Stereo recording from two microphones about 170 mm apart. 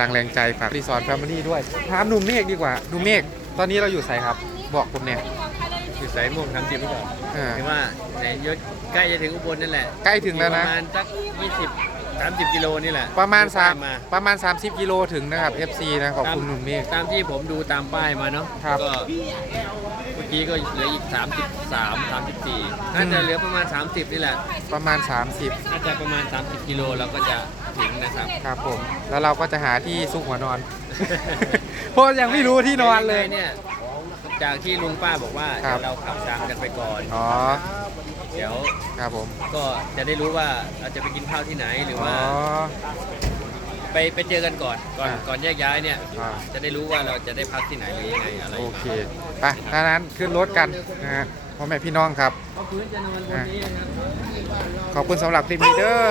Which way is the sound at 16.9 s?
20° left (ahead or behind).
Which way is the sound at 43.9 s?
25° left (ahead or behind).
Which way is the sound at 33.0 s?
20° left (ahead or behind).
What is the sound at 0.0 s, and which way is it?
A child's voice, 10° left (ahead or behind).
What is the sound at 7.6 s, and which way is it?
Speech, 15° left (ahead or behind).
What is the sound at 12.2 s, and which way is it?
Speech, 15° left (ahead or behind).